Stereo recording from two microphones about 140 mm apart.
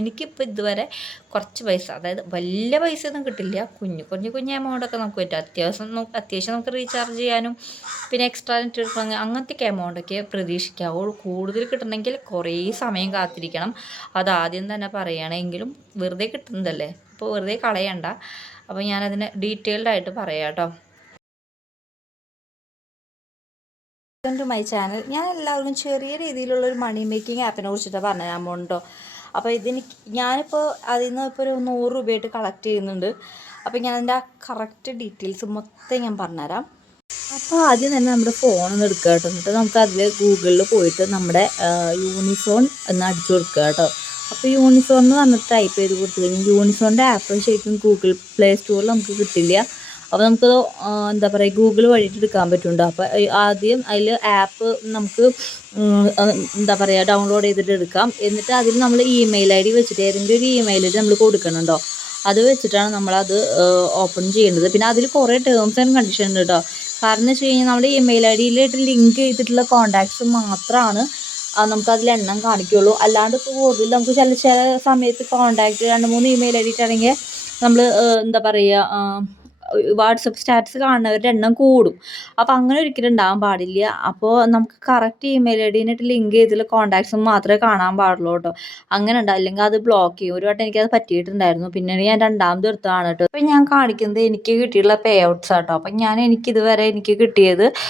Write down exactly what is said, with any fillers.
എനിക്കിപ്പോൾ ഇതുവരെ കുറച്ച് പൈസ, അതായത് വലിയ പൈസ ഒന്നും കിട്ടില്ല, കുഞ്ഞു കുഞ്ഞു കുഞ്ഞു എമൗണ്ടൊക്കെ നമുക്ക് പറ്റും. അത്യാവശ്യം അത്യാവശ്യം നമുക്ക് റീചാർജ് ചെയ്യാനും പിന്നെ എക്സ്ട്രാ നെറ്റ് എടുക്കണം, അങ്ങനത്തെയൊക്കെ എമൗണ്ടൊക്കെ പ്രതീക്ഷിക്കാവുള്ളൂ. കൂടുതൽ കിട്ടണമെങ്കിൽ കുറേ സമയം കാത്തിരിക്കണം. അതാദ്യം തന്നെ പറയുകയാണെങ്കിലും വെറുതെ കിട്ടുന്നതല്ലേ, അപ്പോൾ വെറുതെ കളയണ്ട. അപ്പോൾ ഞാനതിന് ഡീറ്റെയിൽഡായിട്ട് പറയാം കേട്ടോ. Welcome to my channel. ഞാൻ എല്ലാവർക്കും ചെറിയ രീതിയിലുള്ളൊരു മണി മേക്കിംഗ് ആപ്പിനെ കുറിച്ചിട്ടാണ് പറഞ്ഞത് അമൗണ്ടോ. അപ്പോൾ ഇതിന് ഞാനിപ്പോൾ അതിൽ നിന്ന് ഇപ്പോൾ ഒരു നൂറ് രൂപയായിട്ട് കളക്ട് ചെയ്യുന്നുണ്ട്. അപ്പോൾ ഞാൻ അതിൻ്റെ ആ കറക്റ്റ് ഡീറ്റെയിൽസ് മൊത്തം ഞാൻ പറഞ്ഞുതരാം. അപ്പോൾ ആദ്യം തന്നെ നമ്മുടെ ഫോണൊന്ന് എടുക്കുക കേട്ടോ. എന്നിട്ട് നമുക്ക് അതിൽ ഗൂഗിളിൽ പോയിട്ട് നമ്മുടെ യൂണിസോൺ എന്ന് അടിച്ചു കൊടുക്കുക കേട്ടോ. അപ്പോൾ യൂണിസോൺ എന്ന് പറഞ്ഞിട്ട് ടൈപ്പ് ചെയ്ത് കൊടുത്തു കഴിഞ്ഞാൽ യൂണിസോണിൻ്റെ ആപ്പ് ശരിക്കും ഗൂഗിൾ പ്ലേ സ്റ്റോറിൽ നമുക്ക് കിട്ടില്ല. അപ്പോൾ നമുക്ക് എന്താ പറയുക ഗൂഗിൾ വഴിയിട്ട് എടുക്കാൻ പറ്റുന്നുണ്ട്. അപ്പോൾ ആദ്യം അതിൽ ആപ്പ് നമുക്ക് എന്താ പറയുക ഡൗൺലോഡ് ചെയ്തിട്ട് എടുക്കാം. എന്നിട്ട് അതിൽ നമ്മൾ ഇമെയിൽ ഐ ഡി വെച്ചിട്ട് ഏതെങ്കിലും ഒരു ഇമെയിൽ ഐ ഡി നമ്മൾ കൊടുക്കണുണ്ടോ, അത് വെച്ചിട്ടാണ് നമ്മളത് ഓപ്പൺ ചെയ്യേണ്ടത്. പിന്നെ അതിൽ കുറേ ടേംസ് ആൻഡ് കണ്ടീഷൻ ഉണ്ട് കേട്ടോ. കാരണം എന്ന് വെച്ച് കഴിഞ്ഞാൽ നമ്മുടെ ഇമെയിൽ ഐ ഡിയിലായിട്ട് ലിങ്ക് ചെയ്തിട്ടുള്ള കോൺടാക്ട്സ് മാത്രമാണ് നമുക്കതിൽ എണ്ണം കാണിക്കുകയുള്ളൂ. അല്ലാണ്ട് കൂടുതൽ നമുക്ക് ചില ചില സമയത്ത് കോൺടാക്റ്റ് രണ്ട് മൂന്ന് ഇമെയിൽ ഐ ഡിയിട്ടാണെങ്കിൽ നമ്മൾ എന്താ പറയുക വാട്സപ്പ് സ്റ്റാറ്റസ് കാണുന്നവരുടെ എണ്ണം കൂടും. അപ്പോൾ അങ്ങനെ ഒരിക്കലും ഉണ്ടാകാൻ പാടില്ല. അപ്പോൾ നമുക്ക് കറക്റ്റ് ഇമെയിൽ ഐ ഡിനായിട്ട് ലിങ്ക് ചെയ്തിട്ടുള്ള കോൺടാക്ട്സും മാത്രമേ കാണാൻ പാടുള്ളൂ കേട്ടോ. അങ്ങനെ ഉണ്ടാവും, അല്ലെങ്കിൽ അത് ബ്ലോക്ക് ചെയ്യും. ഒരു വട്ടം എനിക്കത് പറ്റിയിട്ടുണ്ടായിരുന്നു, പിന്നീട് ഞാൻ രണ്ടാമത് എടുത്തതാണ് കേട്ടോ. അപ്പോൾ ഞാൻ കാണിക്കുന്നത് എനിക്ക് കിട്ടിയിട്ടുള്ള പേ ഔട്ട്സ് ആട്ടോ. അപ്പം ഞാൻ എനിക്കിതുവരെ എനിക്ക് കിട്ടിയത്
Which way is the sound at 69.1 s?
5° left (ahead or behind).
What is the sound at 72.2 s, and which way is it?
Speech, 25° right (ahead or behind).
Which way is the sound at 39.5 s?
5° left (ahead or behind).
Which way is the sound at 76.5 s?
20° right (ahead or behind).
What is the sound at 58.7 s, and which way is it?
Speech, 5° left (ahead or behind).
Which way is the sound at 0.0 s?
5° left (ahead or behind).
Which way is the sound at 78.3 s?
10° right (ahead or behind).